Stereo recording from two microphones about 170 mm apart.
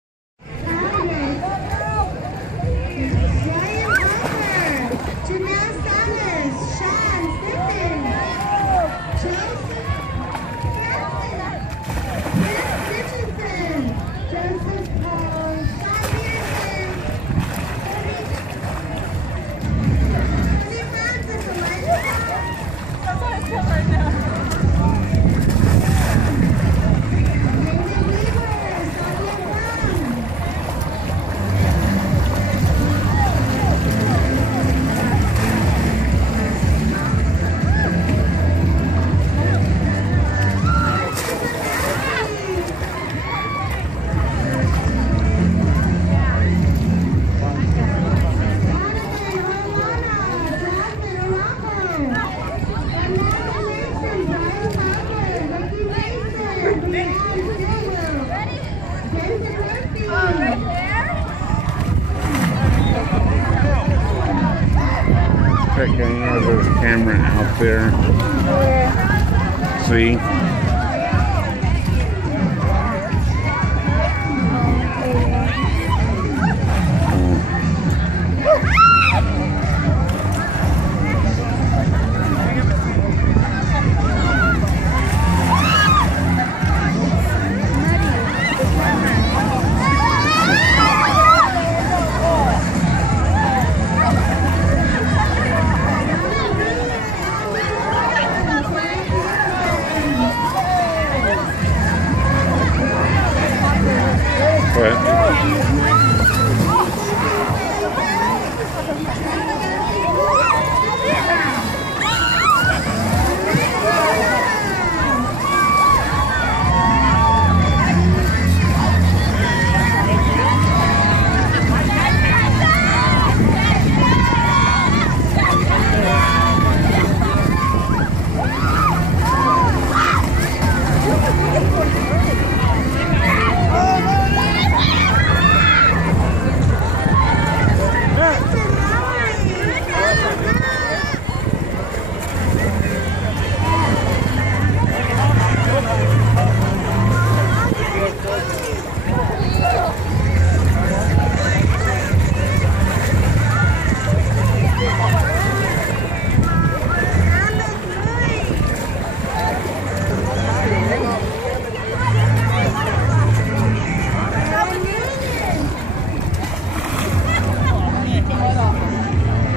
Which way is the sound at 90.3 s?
5° left (ahead or behind).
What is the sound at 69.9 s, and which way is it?
Speech, 10° left (ahead or behind).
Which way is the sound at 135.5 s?
65° left (ahead or behind).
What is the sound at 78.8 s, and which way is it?
Screaming, 5° right (ahead or behind).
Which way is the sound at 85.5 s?
15° right (ahead or behind).